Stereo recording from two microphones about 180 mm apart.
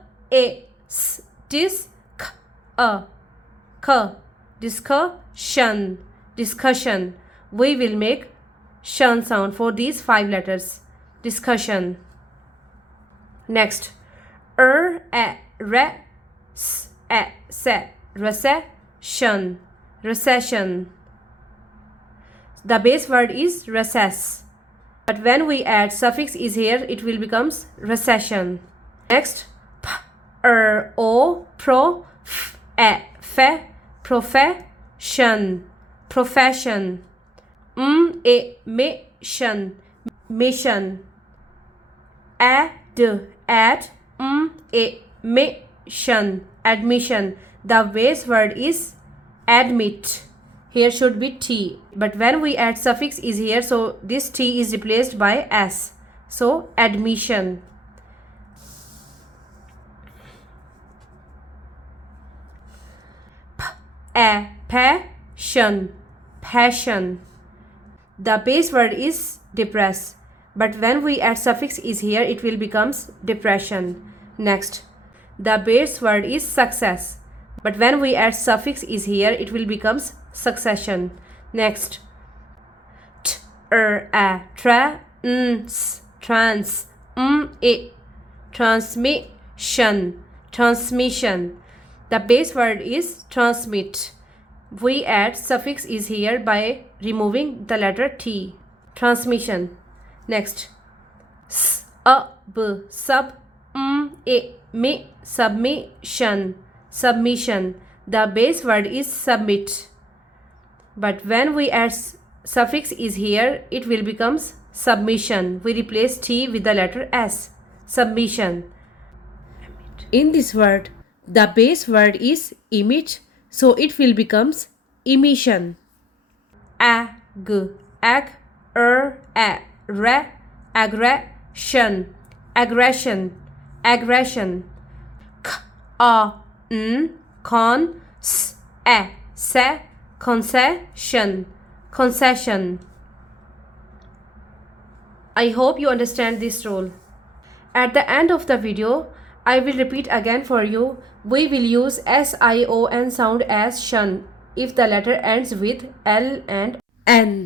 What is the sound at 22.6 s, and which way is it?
A woman's voice, 10° right (ahead or behind).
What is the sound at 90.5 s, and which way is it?
A woman's voice, centre (ahead or behind).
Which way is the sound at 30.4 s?
5° right (ahead or behind).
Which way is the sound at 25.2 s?
10° right (ahead or behind).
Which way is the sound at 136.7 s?
Centre (ahead or behind).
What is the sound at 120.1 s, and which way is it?
A woman's voice, 55° left (ahead or behind).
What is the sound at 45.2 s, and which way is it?
A woman's voice, 10° right (ahead or behind).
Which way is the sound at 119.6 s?
5° right (ahead or behind).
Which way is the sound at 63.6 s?
15° right (ahead or behind).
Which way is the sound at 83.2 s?
5° right (ahead or behind).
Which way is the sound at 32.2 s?
10° right (ahead or behind).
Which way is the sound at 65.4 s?
5° right (ahead or behind).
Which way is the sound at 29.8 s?
10° right (ahead or behind).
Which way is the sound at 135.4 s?
Centre (ahead or behind).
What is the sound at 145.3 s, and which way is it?
A woman's voice, 5° right (ahead or behind).